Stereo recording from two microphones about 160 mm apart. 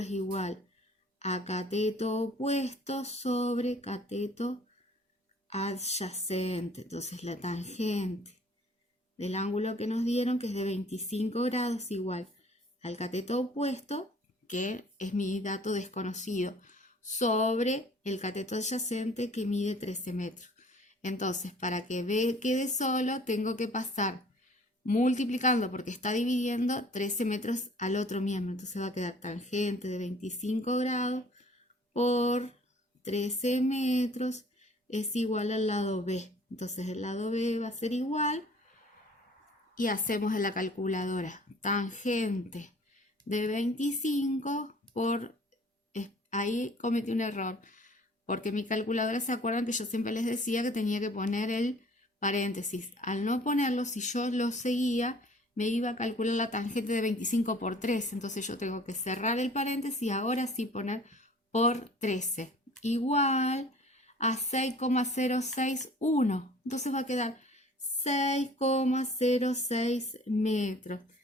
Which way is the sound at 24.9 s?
50° left (ahead or behind).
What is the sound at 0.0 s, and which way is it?
Speech, 45° left (ahead or behind).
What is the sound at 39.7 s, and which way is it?
A woman's voice, 60° left (ahead or behind).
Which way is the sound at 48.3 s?
55° left (ahead or behind).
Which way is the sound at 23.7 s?
50° left (ahead or behind).